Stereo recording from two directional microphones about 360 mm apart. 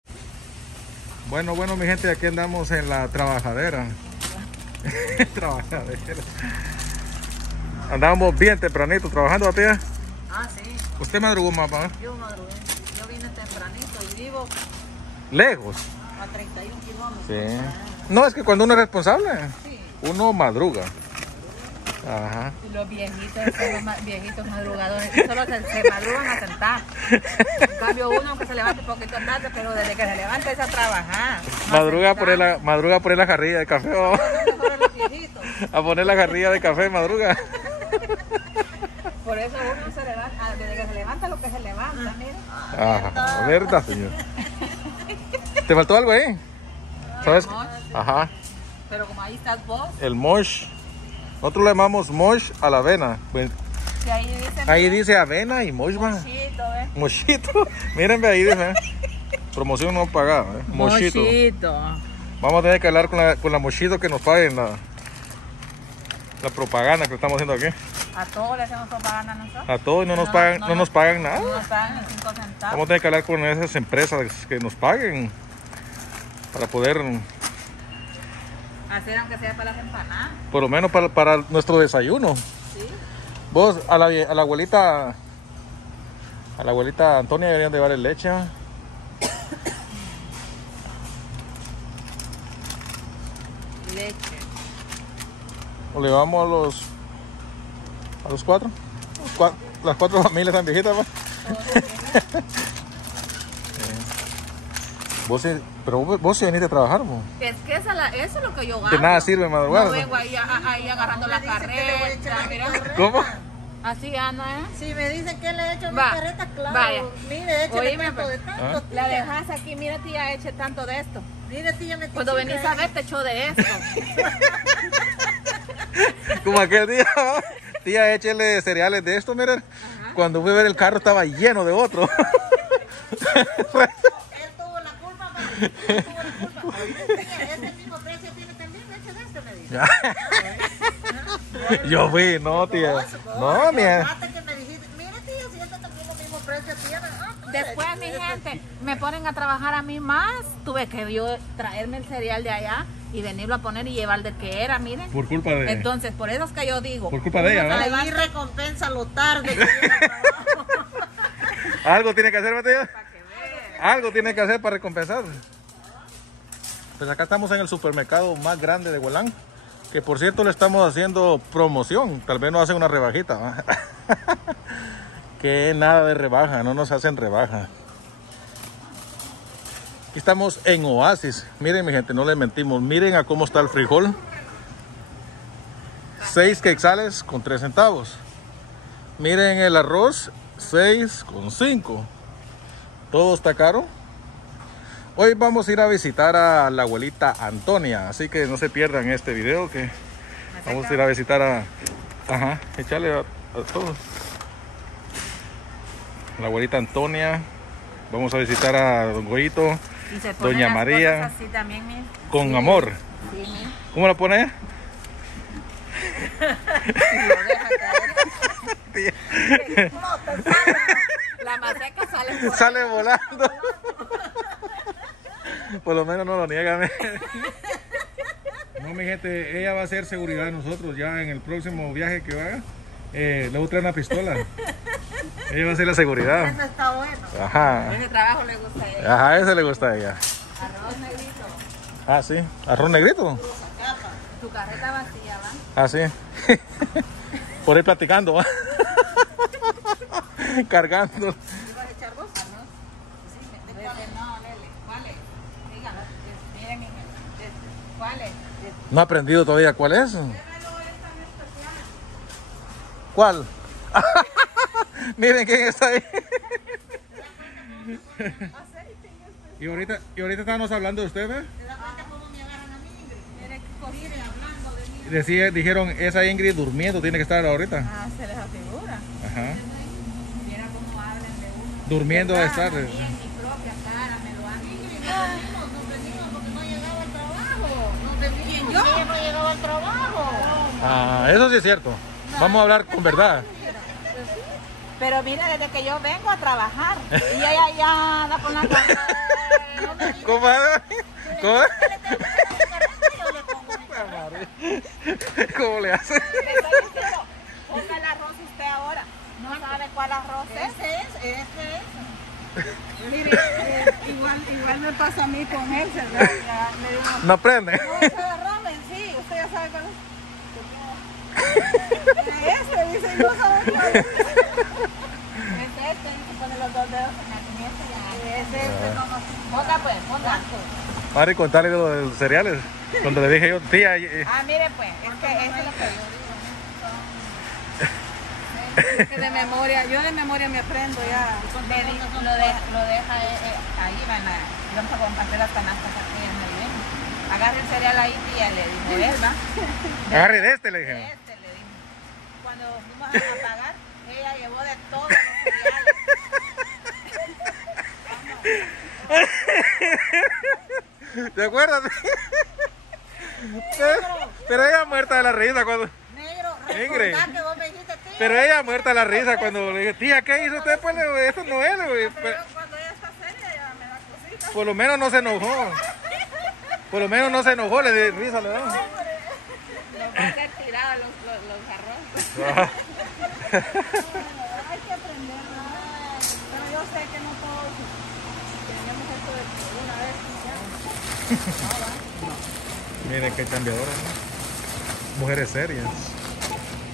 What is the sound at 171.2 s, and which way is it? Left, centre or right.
Speech, centre.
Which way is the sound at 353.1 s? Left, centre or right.
Centre.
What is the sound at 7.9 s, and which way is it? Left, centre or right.
Speech, centre.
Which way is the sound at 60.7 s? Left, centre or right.
Left.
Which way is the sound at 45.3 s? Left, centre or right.
Centre.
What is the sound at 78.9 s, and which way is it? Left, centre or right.
Speech, left.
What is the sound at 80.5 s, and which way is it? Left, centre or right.
Speech, centre.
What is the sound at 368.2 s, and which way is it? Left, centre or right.
Speech, centre.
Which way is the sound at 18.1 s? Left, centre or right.
Centre.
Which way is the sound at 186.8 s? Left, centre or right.
Centre.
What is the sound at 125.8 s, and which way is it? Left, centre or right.
Speech, centre.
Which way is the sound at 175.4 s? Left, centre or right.
Centre.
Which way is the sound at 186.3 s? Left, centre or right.
Centre.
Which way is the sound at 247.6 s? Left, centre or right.
Left.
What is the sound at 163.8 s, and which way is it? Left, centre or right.
Speech, centre.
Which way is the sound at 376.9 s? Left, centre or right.
Centre.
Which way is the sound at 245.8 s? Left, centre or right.
Centre.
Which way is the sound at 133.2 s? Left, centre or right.
Left.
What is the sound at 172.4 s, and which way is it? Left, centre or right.
Speech, left.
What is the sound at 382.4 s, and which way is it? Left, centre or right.
A man's voice, centre.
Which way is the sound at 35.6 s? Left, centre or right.
Centre.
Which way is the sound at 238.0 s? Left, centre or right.
Left.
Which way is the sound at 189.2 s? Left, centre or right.
Centre.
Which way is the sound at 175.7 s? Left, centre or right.
Left.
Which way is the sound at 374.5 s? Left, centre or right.
Centre.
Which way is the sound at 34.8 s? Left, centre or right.
Centre.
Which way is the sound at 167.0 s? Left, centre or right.
Left.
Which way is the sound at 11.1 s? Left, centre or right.
Centre.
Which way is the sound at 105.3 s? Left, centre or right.
Centre.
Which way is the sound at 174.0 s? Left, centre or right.
Left.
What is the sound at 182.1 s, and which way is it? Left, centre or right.
Speech, centre.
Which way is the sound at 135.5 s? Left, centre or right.
Left.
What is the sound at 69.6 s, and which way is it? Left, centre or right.
Speech, centre.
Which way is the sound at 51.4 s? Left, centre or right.
Centre.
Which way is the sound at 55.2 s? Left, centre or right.
Centre.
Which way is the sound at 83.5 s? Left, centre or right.
Centre.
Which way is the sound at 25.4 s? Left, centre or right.
Centre.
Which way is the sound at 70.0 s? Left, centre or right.
Centre.